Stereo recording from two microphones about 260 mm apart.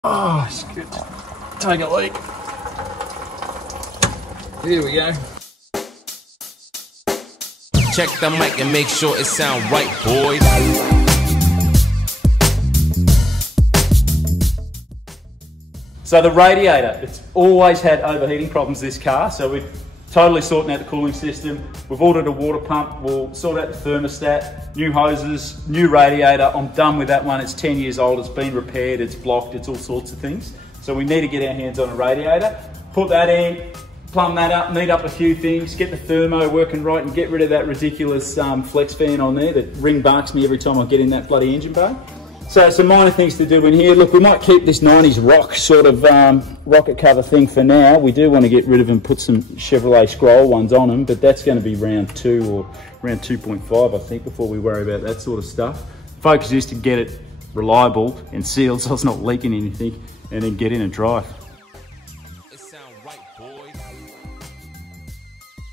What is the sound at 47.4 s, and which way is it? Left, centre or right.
A man's voice, left.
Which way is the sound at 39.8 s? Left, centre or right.
Centre.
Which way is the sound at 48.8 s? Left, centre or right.
Centre.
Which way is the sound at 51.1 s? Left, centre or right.
Centre.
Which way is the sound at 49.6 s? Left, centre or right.
Centre.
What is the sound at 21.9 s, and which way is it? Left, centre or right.
Speech, centre.